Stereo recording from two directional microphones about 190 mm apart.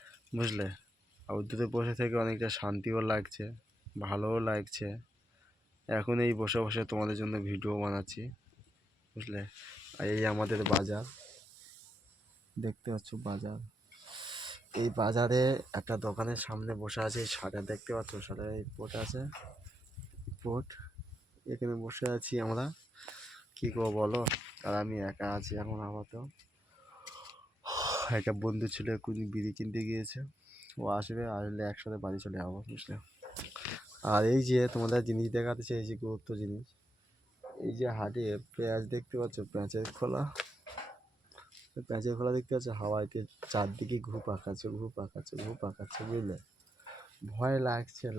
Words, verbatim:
বুঝলে। আর উদ্যানে বসে থেকে অনেকটা শান্তিও লাগছে, ভালোও লাগছে। এখন এই বসে বসে তোমাদের জন্য ভিডিও বানাচ্ছি, বুঝলে। আর এই আমাদের বাজার, দেখতে পাচ্ছ বাজার। এই বাজারে একটা দোকানের সামনে বসে আছে, এই শাটার দেখতে পাচ্ছ, শাটারে এই পোট আছে, পোট। এখানে বসে আছি আমরা, কী করবো বলো। আর আমি একা আছি এখন আপাতত। একটা বন্ধু ছিল এক্ষুনি বিড়ি কিনতে গিয়েছে, ও আসবে, আসলে একসাথে বাড়ি চলে যাবো, বুঝলে। আর এই যে তোমাদের জিনিস দেখাতেছে, এই যে গুরুত্ব জিনিস, এই যে হাটে পেঁয়াজ দেখতে পাচ্ছ, পেঁয়াজের খোলা, পেঁয়াজের খোলা দেখতে পাচ্ছ, হাওয়াইতে চারদিকে ঘু পাকাচ্ছে, ঘু পাকাচ্ছে, ঘু পাকাচ্ছে, বুঝলে। ভয় লাগছে।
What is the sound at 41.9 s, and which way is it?
Speech, 20° right (ahead or behind).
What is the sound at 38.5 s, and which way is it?
Speech, 15° right (ahead or behind).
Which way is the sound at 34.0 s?
10° right (ahead or behind).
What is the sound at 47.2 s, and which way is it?
Speech, 15° right (ahead or behind).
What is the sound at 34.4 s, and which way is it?
Speech, centre (ahead or behind).